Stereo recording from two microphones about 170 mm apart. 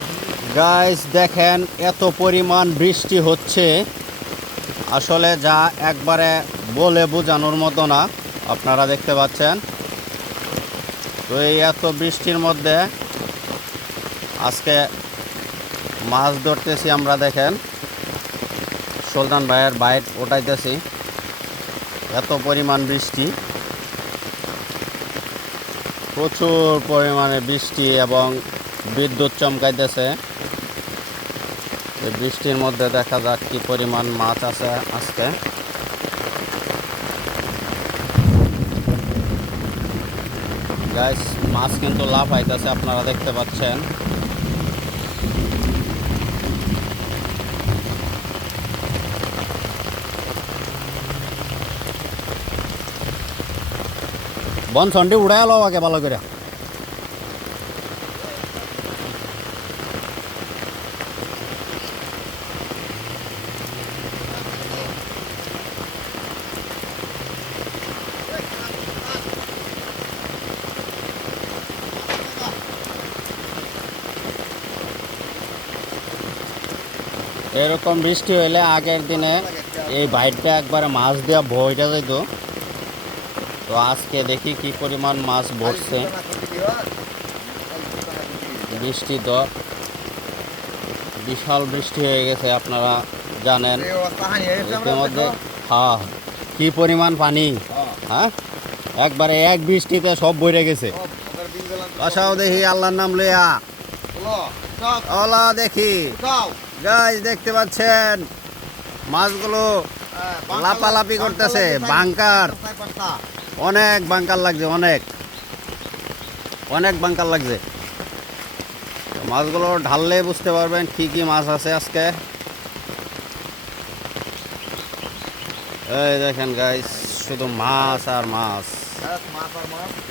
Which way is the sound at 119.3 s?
20° right (ahead or behind).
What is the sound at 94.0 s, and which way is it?
Speech, 15° left (ahead or behind).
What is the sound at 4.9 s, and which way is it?
Speech, 20° right (ahead or behind).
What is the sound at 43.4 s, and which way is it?
Speech, 30° right (ahead or behind).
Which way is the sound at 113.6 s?
20° right (ahead or behind).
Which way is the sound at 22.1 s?
15° right (ahead or behind).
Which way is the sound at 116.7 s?
20° right (ahead or behind).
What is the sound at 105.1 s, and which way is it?
Speech, 20° right (ahead or behind).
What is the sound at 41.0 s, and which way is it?
Speech, 25° right (ahead or behind).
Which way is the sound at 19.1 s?
20° right (ahead or behind).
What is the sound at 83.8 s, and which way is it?
Speech, 25° right (ahead or behind).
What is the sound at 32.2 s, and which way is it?
Speech, 25° right (ahead or behind).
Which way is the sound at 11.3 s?
20° right (ahead or behind).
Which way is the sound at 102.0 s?
25° right (ahead or behind).